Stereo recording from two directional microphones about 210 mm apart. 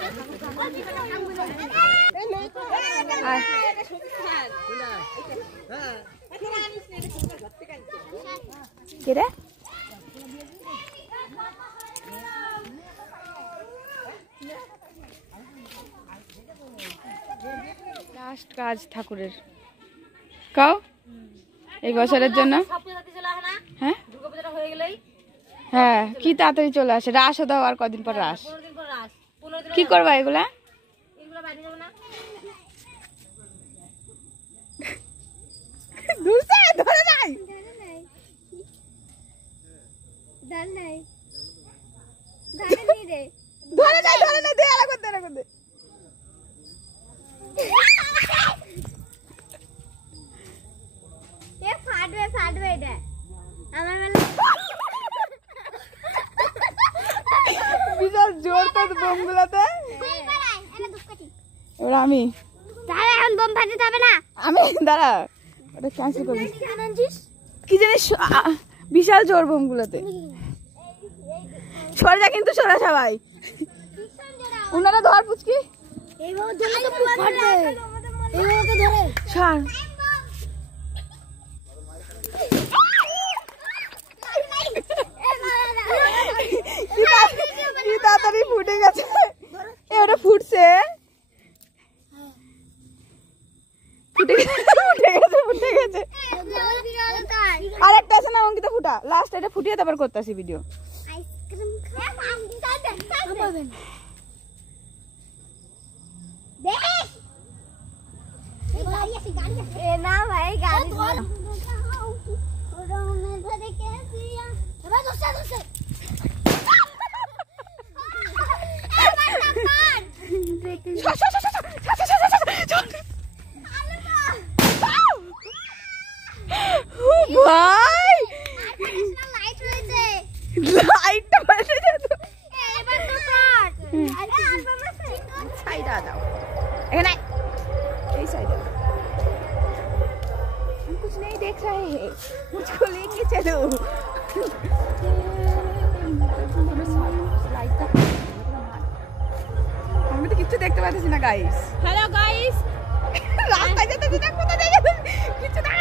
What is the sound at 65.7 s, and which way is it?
Speech, 15° left (ahead or behind).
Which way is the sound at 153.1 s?
5° right (ahead or behind).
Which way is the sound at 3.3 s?
45° left (ahead or behind).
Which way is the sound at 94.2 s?
5° left (ahead or behind).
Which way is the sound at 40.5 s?
40° left (ahead or behind).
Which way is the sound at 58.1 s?
20° left (ahead or behind).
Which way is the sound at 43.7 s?
15° left (ahead or behind).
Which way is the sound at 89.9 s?
20° left (ahead or behind).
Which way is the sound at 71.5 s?
5° left (ahead or behind).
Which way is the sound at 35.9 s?
10° left (ahead or behind).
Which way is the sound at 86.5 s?
10° left (ahead or behind).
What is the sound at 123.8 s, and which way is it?
Children playing, 55° right (ahead or behind).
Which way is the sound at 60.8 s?
5° right (ahead or behind).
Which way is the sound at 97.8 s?
15° left (ahead or behind).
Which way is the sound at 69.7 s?
15° left (ahead or behind).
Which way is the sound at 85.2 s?
45° left (ahead or behind).